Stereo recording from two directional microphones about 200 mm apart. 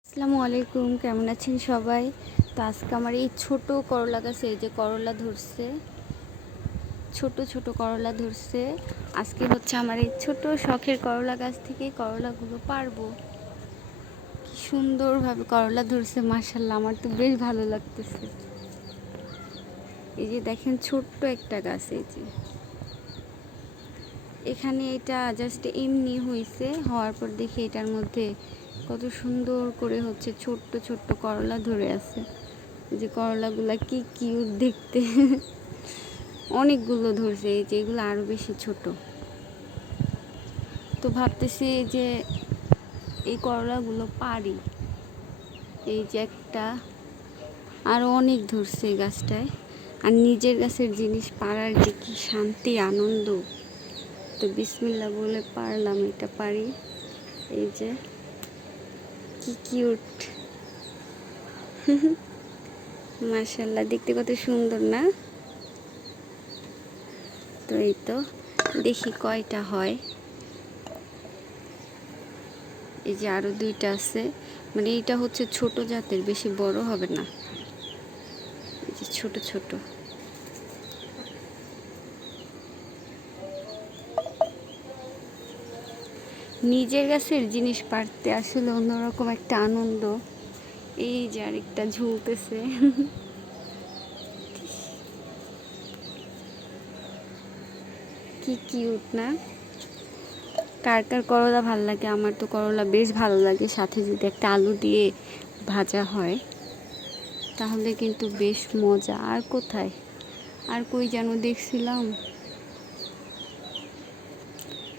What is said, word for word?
আসসালামু আলাইকুম, কেমন আছেন সবাই? তো আজকে আমার এই ছোট করলা গাছে এই যে করলা ধরছে, ছোট ছোট করলা ধরছে। আজকে হচ্ছে আমার এই ছোট শখের করলা গাছ থেকে করলাগুলো পারবো। কি সুন্দরভাবে করলা ধরছে, মাশাআল্লাহ, আমার তো বেশ ভালো লাগতেছে। এই যে দেখেন ছোট্ট একটা গাছ, এই যে এখানে এটা জাস্ট এমনি হয়েছে, হওয়ার পর দেখি এটার মধ্যে কত সুন্দর করে হচ্ছে ছোট্ট ছোট্ট করলা ধরে আছে। যে করলাগুলা কি কিউট দেখতে, অনেকগুলো ধরছে। এই যে এগুলো আরও বেশি ছোট। তো ভাবতেছি যে এই করলাগুলো পারি। এই যে একটা, আরও অনেক ধরছে এই গাছটায়। আর নিজের গাছের জিনিস পাড়ার যে কি শান্তি, আনন্দ। তো বিসমিল্লাহ বলে পারলাম, এটা পারি। এই যে কি কিউট, মাশাআল্লাহ, দেখতে কত সুন্দর না? তো এই তো দেখি কয়টা হয়। এই যে আরো দুইটা আছে, মানে এইটা হচ্ছে ছোট জাতের, বেশি বড় হবে না। এই যে ছোট ছোট। নিজের গাছের জিনিস পারতে আসলে অন্যরকম একটা আনন্দ। এই যে আরেকটা ঝুলতেছে। কি কিউট না? কার কার করলা ভাল লাগে? আমার তো করলা বেশ ভালো লাগে। সাথে যদি একটা আলু দিয়ে ভাজা হয় তাহলে কিন্তু বেশ মজা। আর কোথায়, আর কই যেন দেখছিলাম,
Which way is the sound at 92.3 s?
5° right (ahead or behind).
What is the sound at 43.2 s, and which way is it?
Speech, 10° left (ahead or behind).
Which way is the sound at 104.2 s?
5° left (ahead or behind).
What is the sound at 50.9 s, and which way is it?
Speech, 10° left (ahead or behind).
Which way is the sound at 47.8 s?
20° left (ahead or behind).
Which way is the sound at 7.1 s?
5° left (ahead or behind).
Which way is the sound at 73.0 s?
Centre (ahead or behind).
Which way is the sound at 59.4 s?
Centre (ahead or behind).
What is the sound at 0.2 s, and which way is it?
A woman's voice, 10° left (ahead or behind).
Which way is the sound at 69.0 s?
Centre (ahead or behind).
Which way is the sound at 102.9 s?
10° left (ahead or behind).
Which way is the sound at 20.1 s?
10° left (ahead or behind).